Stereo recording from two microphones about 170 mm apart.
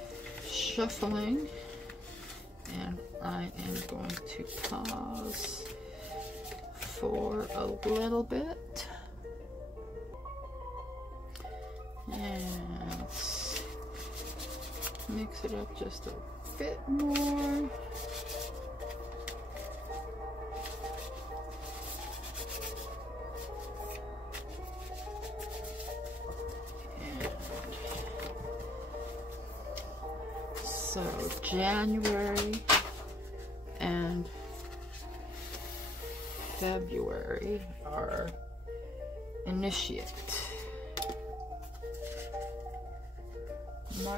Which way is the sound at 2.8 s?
5° right (ahead or behind).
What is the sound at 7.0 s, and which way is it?
Speech, centre (ahead or behind).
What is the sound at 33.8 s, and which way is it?
Speech, 10° left (ahead or behind).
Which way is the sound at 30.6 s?
15° right (ahead or behind).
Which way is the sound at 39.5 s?
5° right (ahead or behind).